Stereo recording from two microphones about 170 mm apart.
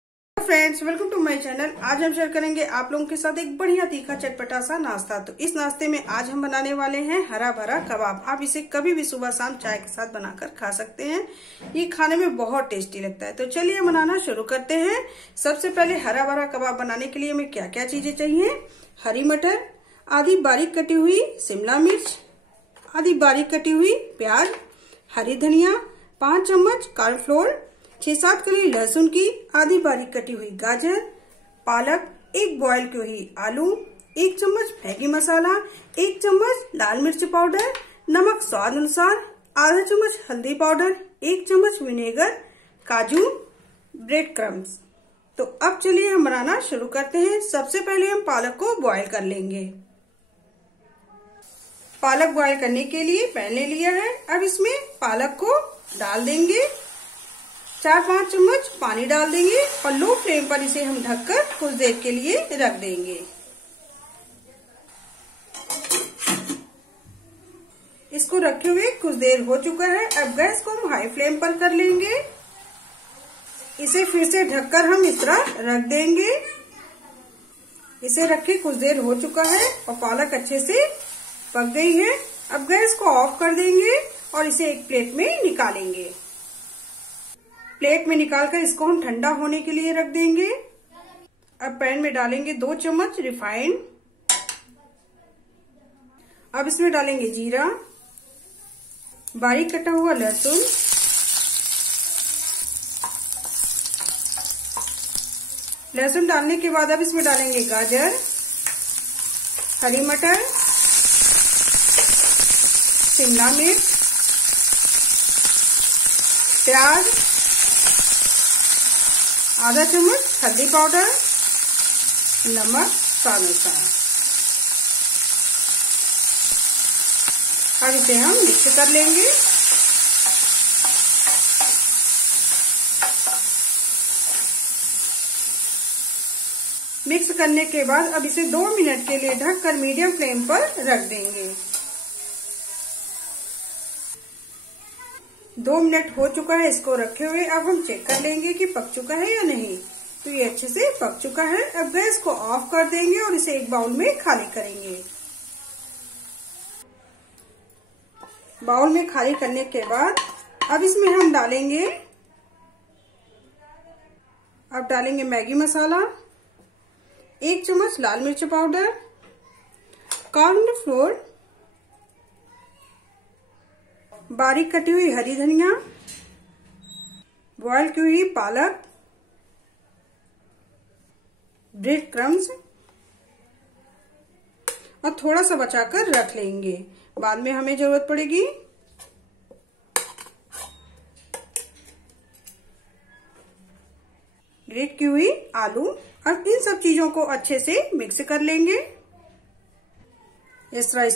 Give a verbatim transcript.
Friends, welcome to my channel. आज हम share करेंगे आप लोगों के साथ एक बढ़िया तीखा चटपटा सा नाश्ता। तो इस नाश्ते में आज हम बनाने वाले हैं हरा भरा कबाब। आप इसे कभी भी सुबह शाम चाय के साथ बनाकर खा सकते हैं। ये खाने में बहुत टेस्टी लगता है। तो चलिए बनाना शुरू करते हैं। सबसे पहले हरा भरा कबाब बनाने के लिए हमें क्या क्या चीजें चाहिए। हरी मटर, आधी बारीक कटी हुई शिमला मिर्च, आधी बारीक कटी हुई प्याज, हरी धनिया, पांच चम्मच कॉर्नफ्लोर, छह सात कली लहसुन की, आधी बारीक कटी हुई गाजर, पालक, एक बॉयल की हुई आलू, एक चम्मच मैगी मसाला, एक चम्मच लाल मिर्च पाउडर, नमक स्वाद अनुसार, आधा चम्मच हल्दी पाउडर, एक चम्मच विनेगर, काजू, ब्रेड क्रम्स। तो अब चलिए हम बनाना शुरू करते हैं। सबसे पहले हम पालक को बॉयल कर लेंगे। पालक बॉयल करने के लिए पैन ले लिया है। अब इसमें पालक को डाल देंगे। चार पांच चम्मच पानी डाल देंगे और लो फ्लेम पर इसे हम ढककर कुछ देर के लिए रख देंगे। इसको रखे हुए कुछ देर हो चुका है। अब गैस को हम हाई फ्लेम पर कर लेंगे। इसे फिर से ढककर हम इस तरह रख देंगे। इसे रखे कुछ देर हो चुका है और पालक अच्छे से पक गई है। अब गैस को ऑफ कर देंगे और इसे एक प्लेट में निकालेंगे। प्लेट में निकालकर इसको हम ठंडा होने के लिए रख देंगे। अब पैन में डालेंगे दो चम्मच रिफाइंड। अब इसमें डालेंगे जीरा, बारीक कटा हुआ लहसुन, लहसुन डालने के बाद अब इसमें डालेंगे गाजर, हरी मटर, शिमला मिर्च, प्याज, आधा चम्मच हल्दी पाउडर, नमक स्वाद अनुसार। अब इसे हम मिक्स कर लेंगे। मिक्स करने के बाद अब इसे दो मिनट के लिए ढककर मीडियम फ्लेम पर रख देंगे। दो मिनट हो चुका है इसको रखे हुए। अब हम चेक कर लेंगे कि पक चुका है या नहीं। तो ये अच्छे से पक चुका है। अब गैस को ऑफ कर देंगे और इसे एक बाउल में खाली करेंगे। बाउल में खाली करने के बाद अब इसमें हम डालेंगे अब डालेंगे मैगी मसाला, एक चम्मच लाल मिर्च पाउडर, कॉर्नफ्लोर, बारीक कटी हुई हरी धनिया, बॉयल की हुई पालक, ब्रेड क्रम्स और थोड़ा सा बचाकर रख लेंगे, बाद में हमें जरूरत पड़ेगी। ग्रेट की हुई आलू और इन सब चीजों को अच्छे से मिक्स कर लेंगे। इस तरह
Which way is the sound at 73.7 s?
10° right (ahead or behind).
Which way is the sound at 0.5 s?
Centre (ahead or behind).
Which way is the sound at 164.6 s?
15° right (ahead or behind).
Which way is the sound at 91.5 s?
5° right (ahead or behind).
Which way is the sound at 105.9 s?
10° right (ahead or behind).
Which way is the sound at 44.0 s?
10° right (ahead or behind).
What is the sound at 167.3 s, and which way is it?
Speech, 20° right (ahead or behind).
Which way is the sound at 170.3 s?
40° right (ahead or behind).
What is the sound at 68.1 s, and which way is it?
Speech, 10° right (ahead or behind).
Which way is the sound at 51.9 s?
Centre (ahead or behind).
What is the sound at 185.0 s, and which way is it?
Speech, 35° right (ahead or behind).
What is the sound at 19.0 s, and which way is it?
Speech, 25° right (ahead or behind).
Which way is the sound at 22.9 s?
30° right (ahead or behind).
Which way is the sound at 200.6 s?
20° right (ahead or behind).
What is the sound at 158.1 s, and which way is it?
Speech, 20° right (ahead or behind).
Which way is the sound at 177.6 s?
10° right (ahead or behind).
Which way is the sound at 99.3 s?
10° right (ahead or behind).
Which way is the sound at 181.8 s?
15° right (ahead or behind).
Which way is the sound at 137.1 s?
10° right (ahead or behind).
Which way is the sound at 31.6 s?
15° left (ahead or behind).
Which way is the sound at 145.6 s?
15° right (ahead or behind).